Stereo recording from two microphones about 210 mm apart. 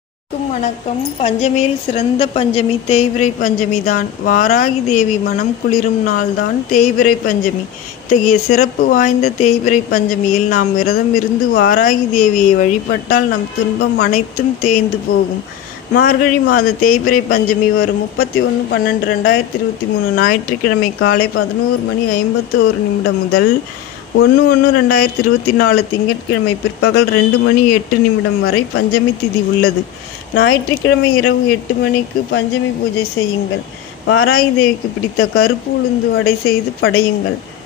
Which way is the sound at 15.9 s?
45° left (ahead or behind).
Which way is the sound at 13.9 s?
40° left (ahead or behind).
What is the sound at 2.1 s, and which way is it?
Speech, 25° left (ahead or behind).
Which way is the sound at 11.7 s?
40° left (ahead or behind).